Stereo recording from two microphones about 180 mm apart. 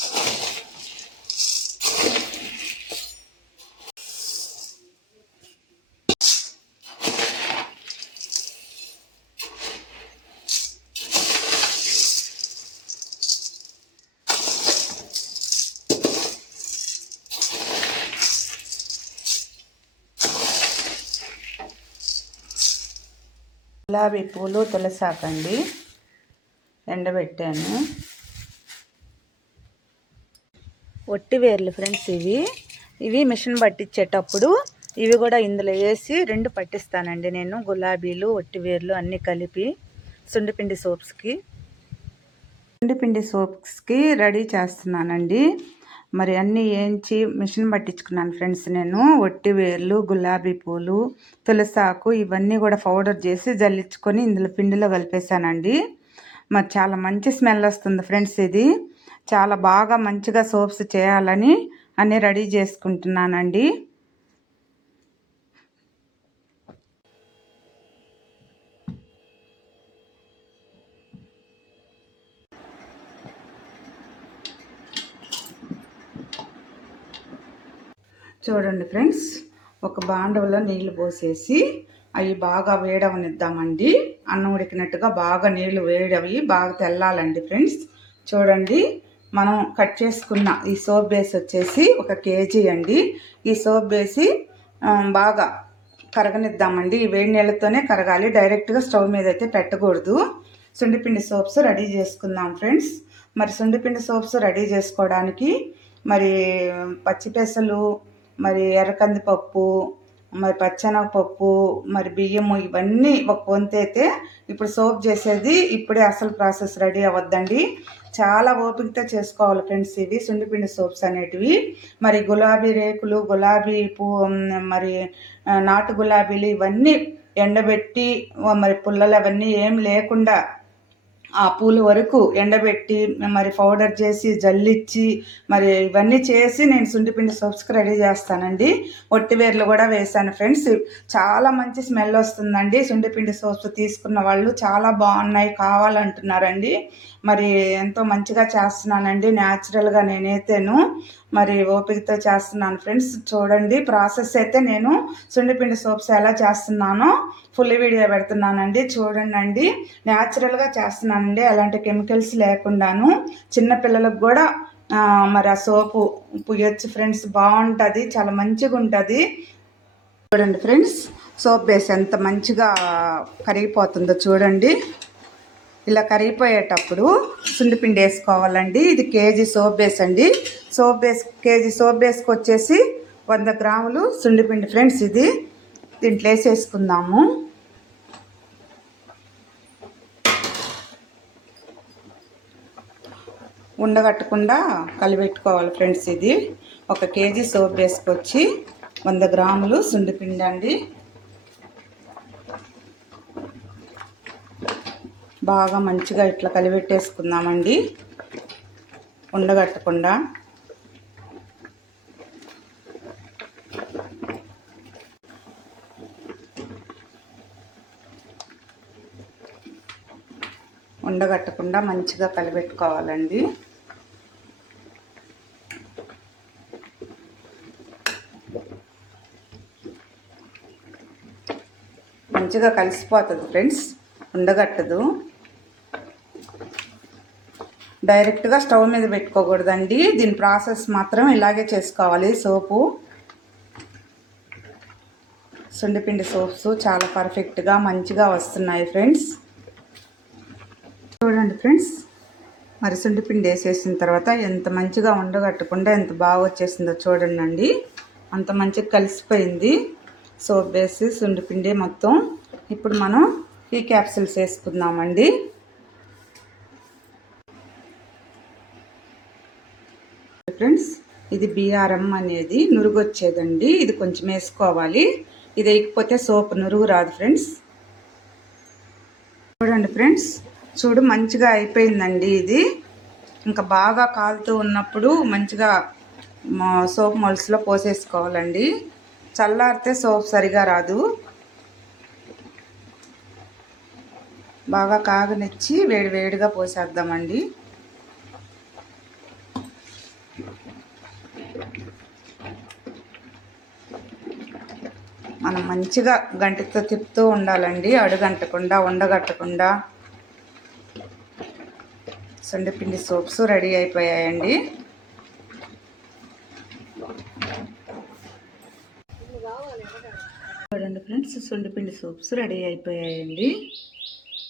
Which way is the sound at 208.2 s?
15° right (ahead or behind).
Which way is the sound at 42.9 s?
50° right (ahead or behind).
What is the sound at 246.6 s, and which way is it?
Speech, 20° right (ahead or behind).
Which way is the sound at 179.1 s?
20° right (ahead or behind).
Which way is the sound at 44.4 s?
10° right (ahead or behind).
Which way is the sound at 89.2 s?
10° right (ahead or behind).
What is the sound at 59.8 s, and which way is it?
Speech, 45° right (ahead or behind).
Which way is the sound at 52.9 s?
25° right (ahead or behind).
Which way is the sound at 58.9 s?
Centre (ahead or behind).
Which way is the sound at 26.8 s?
Centre (ahead or behind).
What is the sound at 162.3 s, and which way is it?
Speech, 20° right (ahead or behind).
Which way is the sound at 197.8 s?
30° right (ahead or behind).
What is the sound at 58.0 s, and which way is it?
Speech, 50° right (ahead or behind).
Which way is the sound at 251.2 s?
Centre (ahead or behind).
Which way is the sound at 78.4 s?
10° right (ahead or behind).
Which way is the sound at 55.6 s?
50° right (ahead or behind).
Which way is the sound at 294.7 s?
5° right (ahead or behind).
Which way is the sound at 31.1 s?
5° left (ahead or behind).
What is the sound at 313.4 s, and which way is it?
Speech, centre (ahead or behind).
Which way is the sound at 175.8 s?
15° right (ahead or behind).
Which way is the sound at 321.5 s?
10° left (ahead or behind).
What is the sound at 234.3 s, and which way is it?
Speech, 15° right (ahead or behind).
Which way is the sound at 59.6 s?
25° right (ahead or behind).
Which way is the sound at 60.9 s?
5° left (ahead or behind).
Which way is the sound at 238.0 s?
15° right (ahead or behind).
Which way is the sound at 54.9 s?
45° right (ahead or behind).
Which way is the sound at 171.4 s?
15° right (ahead or behind).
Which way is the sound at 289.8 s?
Centre (ahead or behind).